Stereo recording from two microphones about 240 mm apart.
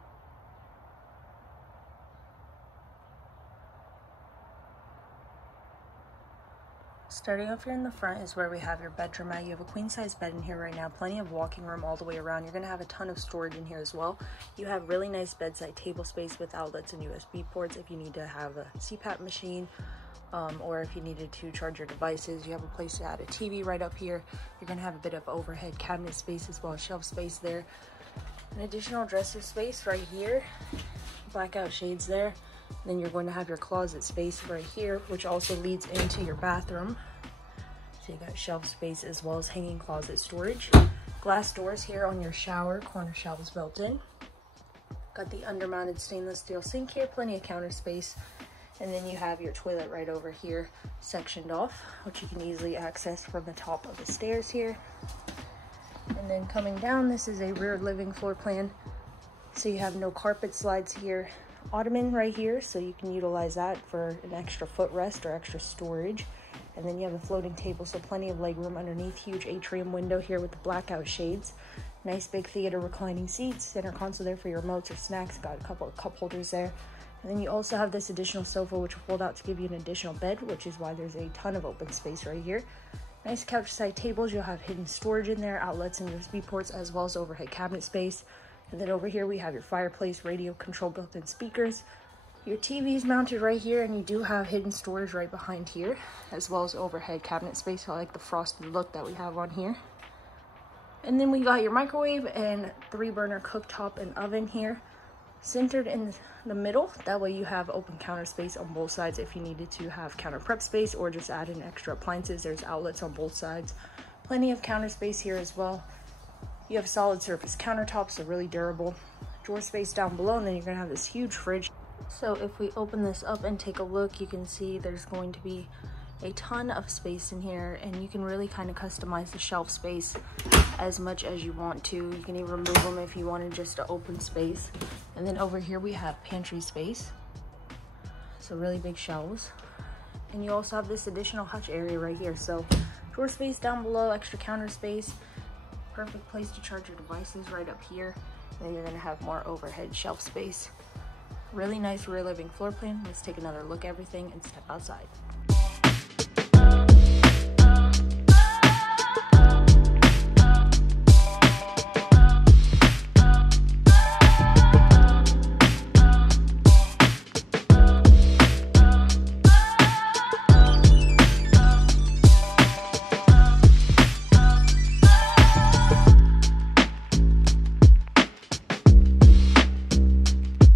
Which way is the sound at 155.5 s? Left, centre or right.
Centre.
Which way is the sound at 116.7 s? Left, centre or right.
Centre.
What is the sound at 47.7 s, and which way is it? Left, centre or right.
A woman's voice, centre.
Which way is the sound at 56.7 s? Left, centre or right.
Centre.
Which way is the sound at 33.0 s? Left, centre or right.
Centre.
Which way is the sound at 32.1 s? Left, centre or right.
Centre.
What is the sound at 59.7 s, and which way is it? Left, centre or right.
A woman's voice, centre.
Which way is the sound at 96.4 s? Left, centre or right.
Centre.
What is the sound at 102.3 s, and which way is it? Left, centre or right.
A woman's voice, centre.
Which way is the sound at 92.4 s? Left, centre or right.
Centre.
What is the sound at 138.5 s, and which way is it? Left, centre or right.
Speech, centre.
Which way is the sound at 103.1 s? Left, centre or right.
Centre.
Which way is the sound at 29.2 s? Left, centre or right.
Centre.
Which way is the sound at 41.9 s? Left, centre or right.
Centre.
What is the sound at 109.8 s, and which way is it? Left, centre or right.
Speech, centre.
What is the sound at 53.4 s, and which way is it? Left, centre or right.
Speech, centre.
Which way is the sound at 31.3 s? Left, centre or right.
Centre.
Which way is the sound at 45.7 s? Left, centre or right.
Centre.